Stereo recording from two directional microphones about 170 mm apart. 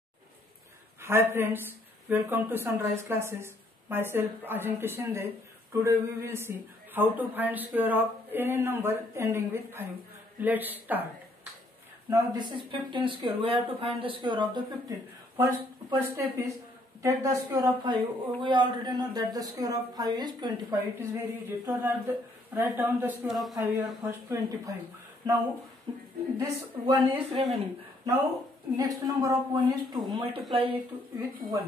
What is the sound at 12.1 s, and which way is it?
Speech, 25° right (ahead or behind).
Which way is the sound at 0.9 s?
15° right (ahead or behind).